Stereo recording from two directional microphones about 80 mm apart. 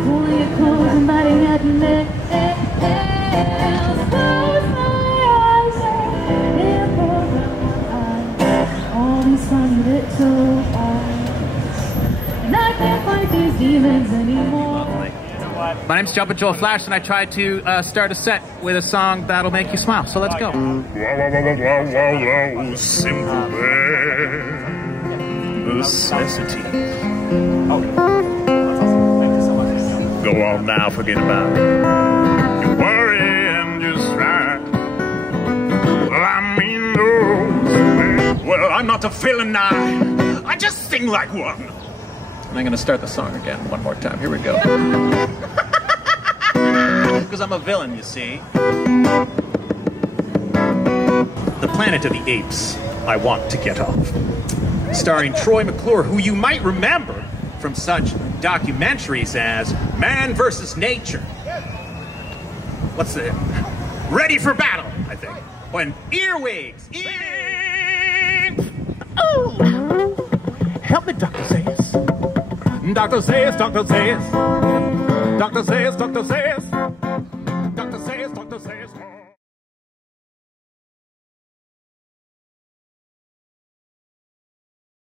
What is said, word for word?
Pulling it close and biting at your nails. Close my eyes and hear for eyes. All these funny little eyes. And I can't fight these demons anymore. My name's Jumpin' Joel Flash, and I tried to uh, start a set with a song that'll make you smile. So let's go. Simple man, necessity. Go on now, forget about it. You worry and you strive. Well, I mean those. Well, I'm not a villain now. I just sing like one. And I'm gonna start the song again one more time. Here we go. Because I'm a villain, you see. The Planet of the Apes, I Want to Get Off. Starring Troy McClure, who you might remember from such documentaries as Man versus Nature. What's the... Ready for Battle, I think. When Earwigs. Ear... Oh! Help me, Doctor Zayas. Doctor Zayas, Doctor Zayas. Doctor Zayas, Doctor Zayas. Doctor Zayas, Doctor Zayas.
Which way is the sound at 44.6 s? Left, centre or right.
Centre.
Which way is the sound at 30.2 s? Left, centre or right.
Left.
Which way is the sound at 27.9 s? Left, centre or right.
Centre.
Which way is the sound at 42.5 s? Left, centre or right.
Centre.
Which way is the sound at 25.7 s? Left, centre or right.
Centre.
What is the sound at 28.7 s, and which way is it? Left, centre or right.
Music, left.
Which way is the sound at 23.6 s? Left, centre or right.
Centre.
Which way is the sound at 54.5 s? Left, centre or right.
Centre.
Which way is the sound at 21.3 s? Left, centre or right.
Centre.